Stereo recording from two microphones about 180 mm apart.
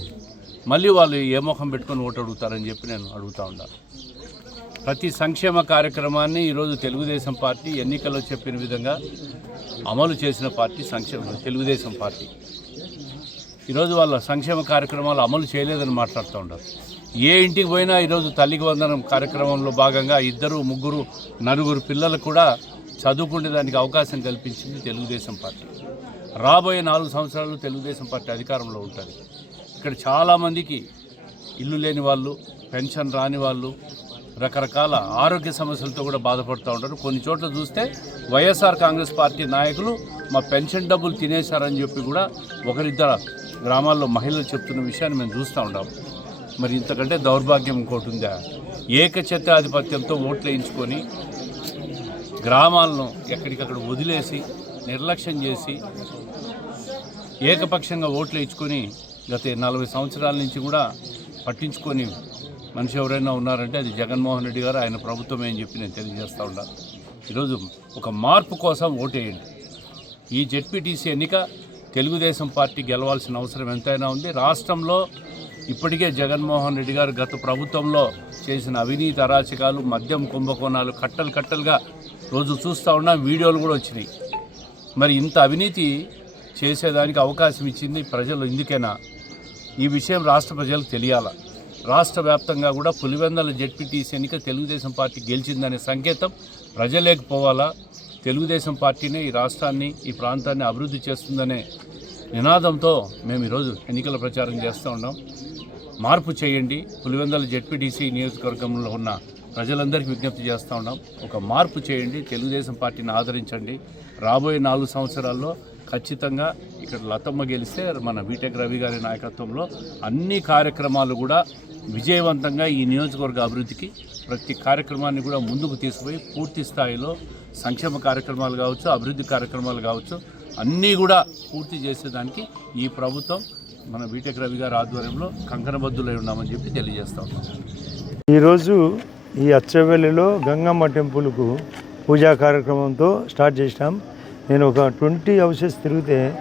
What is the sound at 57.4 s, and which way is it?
A man's voice, 15° left (ahead or behind).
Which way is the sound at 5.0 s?
15° left (ahead or behind).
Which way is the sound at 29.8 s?
15° left (ahead or behind).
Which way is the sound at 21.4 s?
10° left (ahead or behind).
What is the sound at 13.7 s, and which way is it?
Speech, 15° left (ahead or behind).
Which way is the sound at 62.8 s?
15° left (ahead or behind).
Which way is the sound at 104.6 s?
20° left (ahead or behind).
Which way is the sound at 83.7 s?
20° left (ahead or behind).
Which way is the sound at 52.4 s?
15° left (ahead or behind).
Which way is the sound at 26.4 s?
15° left (ahead or behind).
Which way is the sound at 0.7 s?
15° left (ahead or behind).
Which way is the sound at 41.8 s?
20° left (ahead or behind).